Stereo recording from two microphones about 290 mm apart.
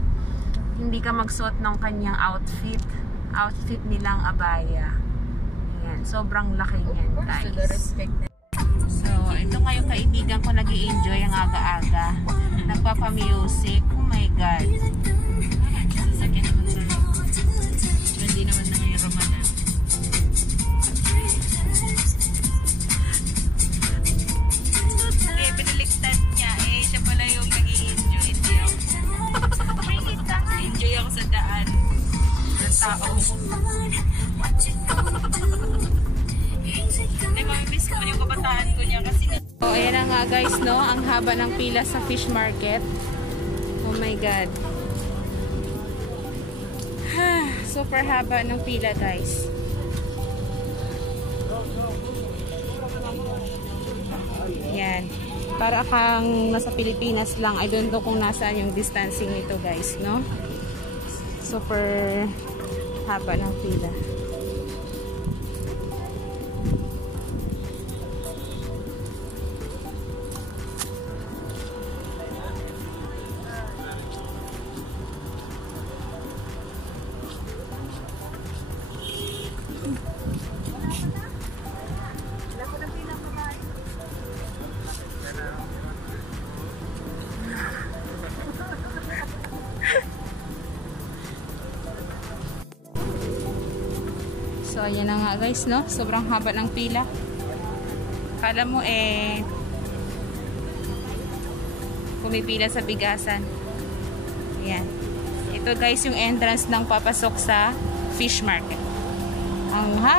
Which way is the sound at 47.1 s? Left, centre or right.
Left.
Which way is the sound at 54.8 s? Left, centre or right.
Left.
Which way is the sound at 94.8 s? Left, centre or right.
Centre.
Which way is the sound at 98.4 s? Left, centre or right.
Left.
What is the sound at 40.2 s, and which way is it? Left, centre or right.
Music, left.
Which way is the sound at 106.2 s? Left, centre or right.
Left.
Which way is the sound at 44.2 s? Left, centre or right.
Left.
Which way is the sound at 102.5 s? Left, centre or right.
Left.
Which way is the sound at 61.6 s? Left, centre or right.
Centre.